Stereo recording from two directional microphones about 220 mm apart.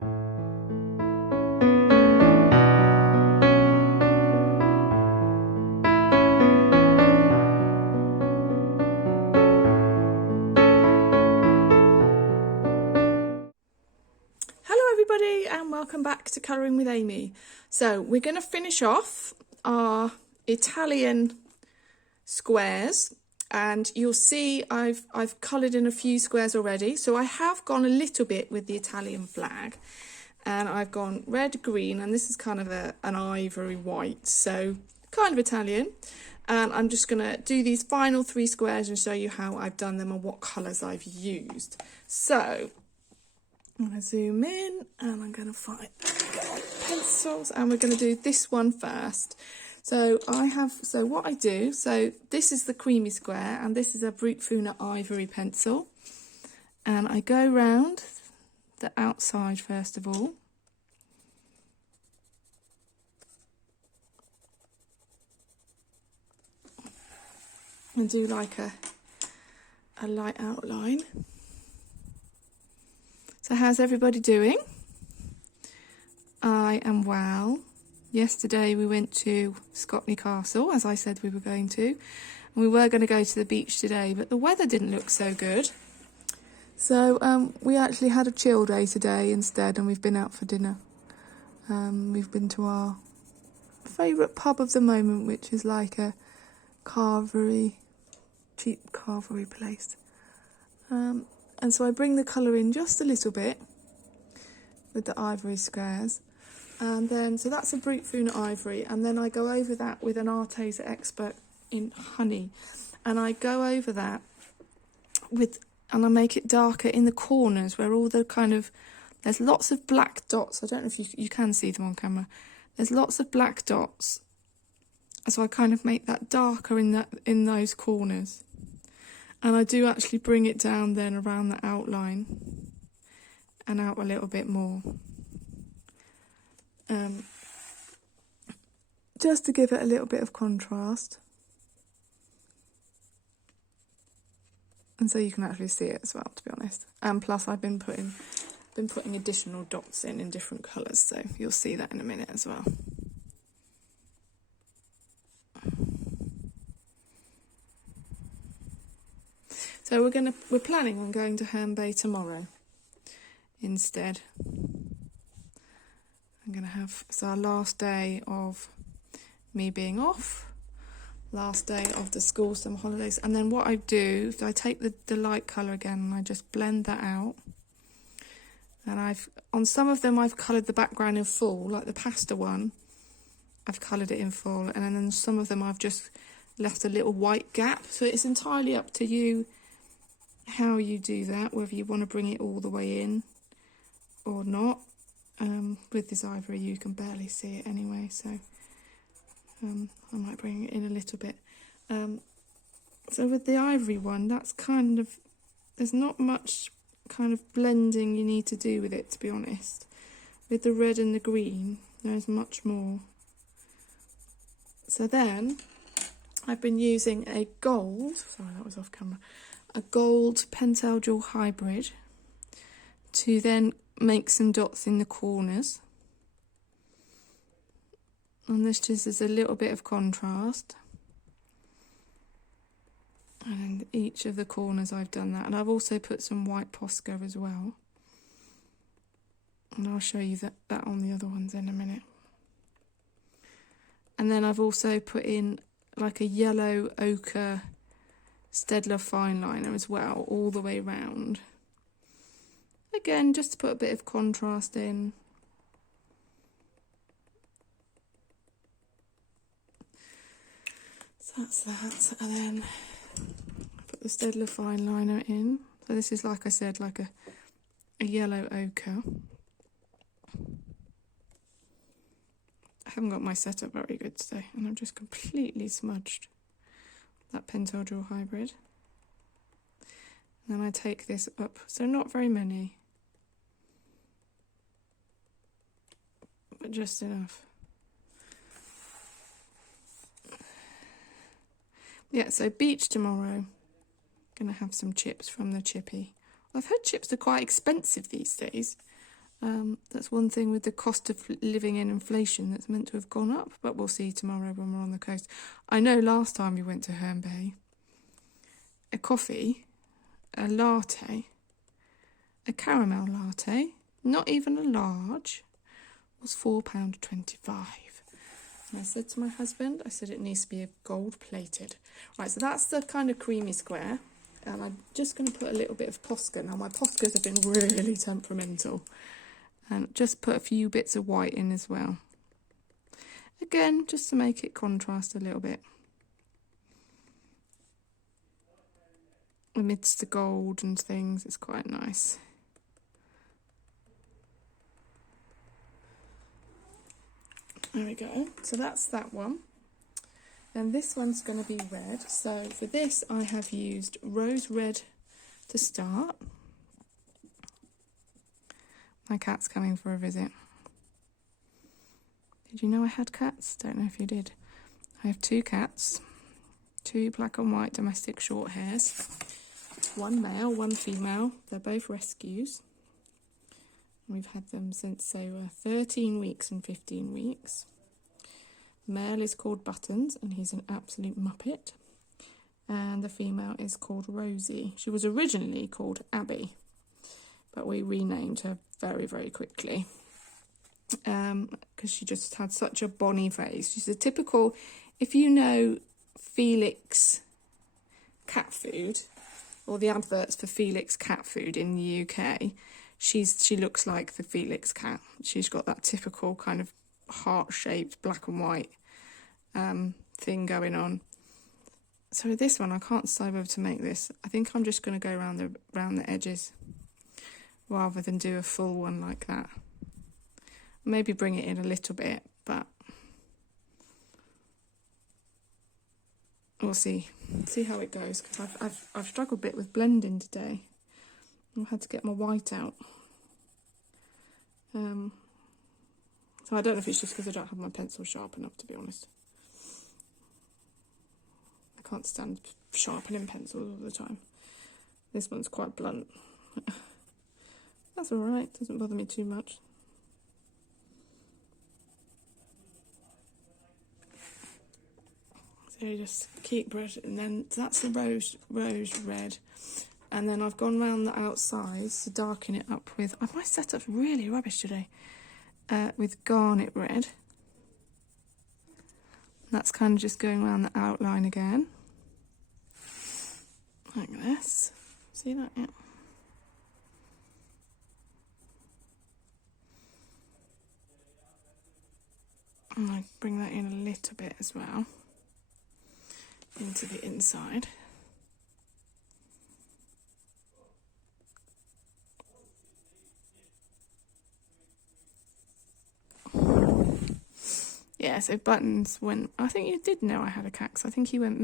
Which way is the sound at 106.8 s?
15° left (ahead or behind).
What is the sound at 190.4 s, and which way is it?
Speech, 30° left (ahead or behind).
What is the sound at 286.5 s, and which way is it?
Speech, 40° left (ahead or behind).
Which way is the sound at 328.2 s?
30° left (ahead or behind).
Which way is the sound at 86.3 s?
Centre (ahead or behind).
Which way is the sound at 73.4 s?
40° left (ahead or behind).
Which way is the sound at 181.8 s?
35° left (ahead or behind).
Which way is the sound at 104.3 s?
10° left (ahead or behind).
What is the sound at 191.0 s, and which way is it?
Speech, 35° left (ahead or behind).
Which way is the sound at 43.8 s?
5° right (ahead or behind).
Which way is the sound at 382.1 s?
25° left (ahead or behind).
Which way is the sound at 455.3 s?
30° left (ahead or behind).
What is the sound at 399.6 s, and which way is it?
Speech, centre (ahead or behind).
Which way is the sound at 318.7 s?
25° left (ahead or behind).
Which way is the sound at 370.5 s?
30° left (ahead or behind).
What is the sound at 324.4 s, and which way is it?
Speech, 15° left (ahead or behind).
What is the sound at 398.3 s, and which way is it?
Speech, 30° left (ahead or behind).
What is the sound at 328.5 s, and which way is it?
A woman's voice, 45° left (ahead or behind).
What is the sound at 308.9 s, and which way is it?
Speech, 45° left (ahead or behind).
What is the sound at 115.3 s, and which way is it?
A woman's voice, 40° left (ahead or behind).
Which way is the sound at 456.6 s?
30° left (ahead or behind).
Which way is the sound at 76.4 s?
40° left (ahead or behind).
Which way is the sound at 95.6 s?
15° right (ahead or behind).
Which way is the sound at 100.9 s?
Centre (ahead or behind).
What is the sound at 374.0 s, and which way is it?
Speech, 30° left (ahead or behind).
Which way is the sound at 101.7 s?
10° left (ahead or behind).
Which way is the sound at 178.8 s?
40° left (ahead or behind).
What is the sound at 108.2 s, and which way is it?
Speech, centre (ahead or behind).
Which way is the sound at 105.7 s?
10° left (ahead or behind).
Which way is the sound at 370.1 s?
20° left (ahead or behind).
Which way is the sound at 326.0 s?
20° left (ahead or behind).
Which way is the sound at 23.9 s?
Centre (ahead or behind).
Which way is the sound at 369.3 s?
25° left (ahead or behind).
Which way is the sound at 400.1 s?
25° left (ahead or behind).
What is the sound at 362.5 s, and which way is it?
Speech, 45° left (ahead or behind).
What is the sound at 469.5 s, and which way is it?
Speech, 45° left (ahead or behind).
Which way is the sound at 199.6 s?
35° left (ahead or behind).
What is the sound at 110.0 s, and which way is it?
Speech, centre (ahead or behind).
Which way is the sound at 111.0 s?
10° left (ahead or behind).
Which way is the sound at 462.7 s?
45° left (ahead or behind).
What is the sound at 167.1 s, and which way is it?
Speech, 40° left (ahead or behind).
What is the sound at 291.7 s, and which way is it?
Speech, 40° left (ahead or behind).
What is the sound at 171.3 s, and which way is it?
Speech, 35° left (ahead or behind).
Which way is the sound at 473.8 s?
45° left (ahead or behind).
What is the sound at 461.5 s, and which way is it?
Speech, 15° left (ahead or behind).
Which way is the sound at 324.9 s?
30° left (ahead or behind).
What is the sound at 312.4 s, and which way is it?
A woman's voice, 40° left (ahead or behind).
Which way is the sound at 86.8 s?
20° right (ahead or behind).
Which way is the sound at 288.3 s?
35° left (ahead or behind).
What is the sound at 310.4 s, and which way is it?
A woman's voice, 45° left (ahead or behind).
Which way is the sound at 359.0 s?
45° left (ahead or behind).